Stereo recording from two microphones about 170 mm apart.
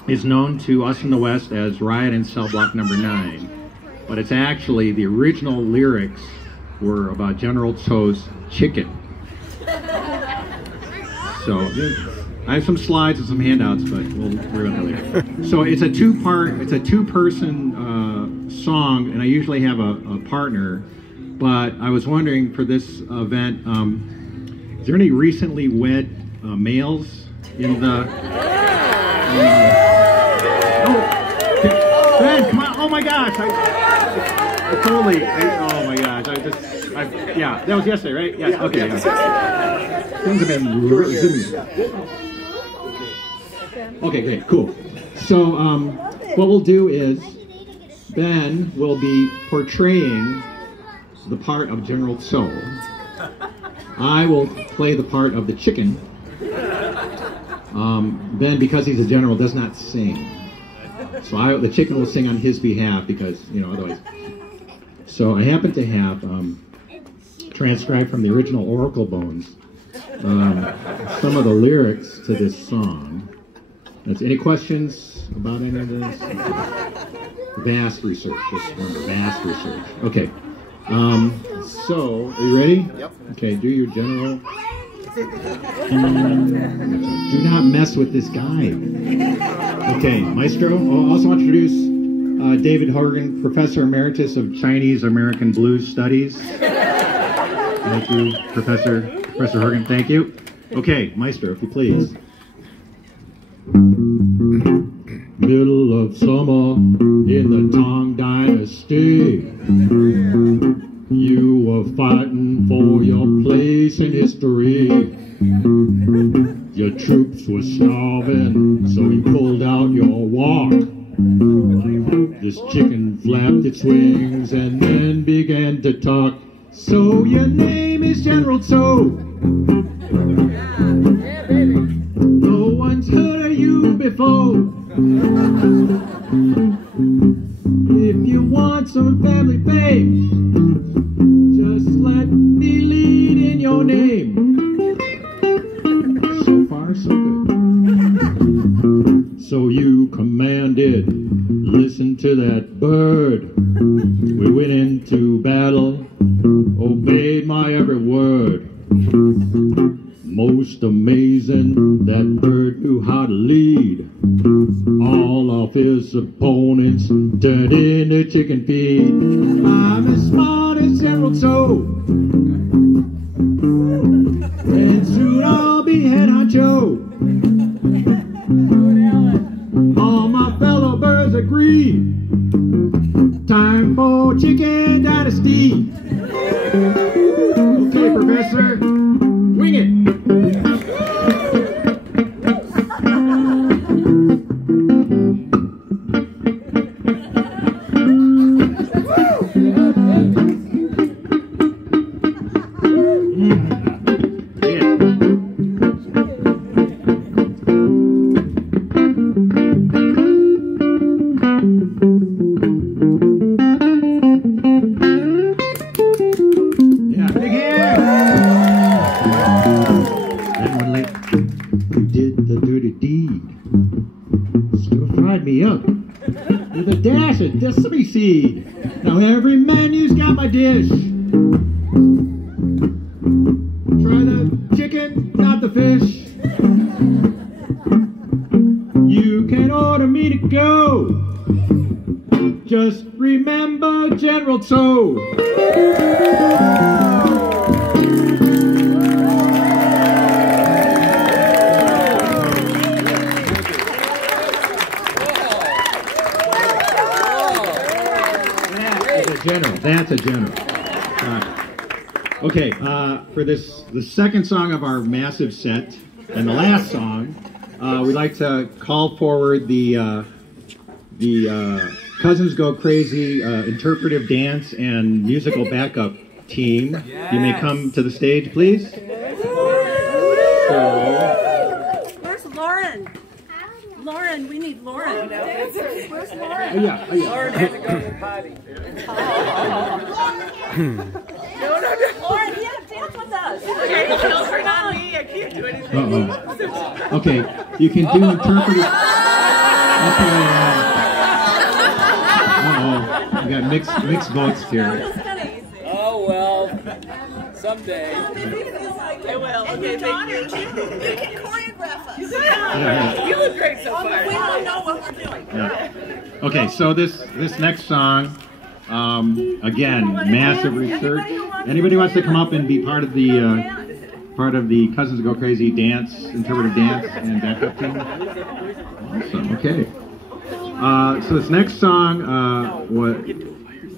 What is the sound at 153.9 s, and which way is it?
Music, 40° left (ahead or behind).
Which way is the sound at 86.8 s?
20° left (ahead or behind).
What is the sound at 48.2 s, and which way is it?
Speech, 40° left (ahead or behind).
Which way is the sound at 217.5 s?
15° right (ahead or behind).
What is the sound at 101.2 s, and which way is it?
Speech, 30° left (ahead or behind).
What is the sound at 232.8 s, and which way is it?
Music, 35° left (ahead or behind).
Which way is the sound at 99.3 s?
15° right (ahead or behind).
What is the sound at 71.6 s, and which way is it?
Speech, 35° left (ahead or behind).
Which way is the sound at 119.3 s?
40° left (ahead or behind).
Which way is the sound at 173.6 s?
35° left (ahead or behind).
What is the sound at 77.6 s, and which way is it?
Speech, 35° left (ahead or behind).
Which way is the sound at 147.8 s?
35° right (ahead or behind).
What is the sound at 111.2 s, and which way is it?
Music, 35° left (ahead or behind).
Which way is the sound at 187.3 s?
30° left (ahead or behind).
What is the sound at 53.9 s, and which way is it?
Speech, 40° left (ahead or behind).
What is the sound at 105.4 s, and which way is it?
Music, 40° left (ahead or behind).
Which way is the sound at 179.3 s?
30° left (ahead or behind).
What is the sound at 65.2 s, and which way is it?
Speech, 35° left (ahead or behind).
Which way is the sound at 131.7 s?
40° left (ahead or behind).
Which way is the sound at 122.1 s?
40° left (ahead or behind).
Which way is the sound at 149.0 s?
40° left (ahead or behind).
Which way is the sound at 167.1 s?
35° left (ahead or behind).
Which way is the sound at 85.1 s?
80° right.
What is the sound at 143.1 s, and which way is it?
Music, 40° left (ahead or behind).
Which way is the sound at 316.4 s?
40° left (ahead or behind).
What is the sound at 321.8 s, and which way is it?
A man's voice, 30° left (ahead or behind).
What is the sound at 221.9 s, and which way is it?
Music, 40° left (ahead or behind).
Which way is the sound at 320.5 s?
10° left (ahead or behind).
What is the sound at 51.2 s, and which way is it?
Speech, 40° left (ahead or behind).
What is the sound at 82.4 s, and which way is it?
Speech, 30° left (ahead or behind).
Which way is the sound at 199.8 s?
20° right (ahead or behind).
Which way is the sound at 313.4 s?
90° right.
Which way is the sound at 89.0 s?
35° right (ahead or behind).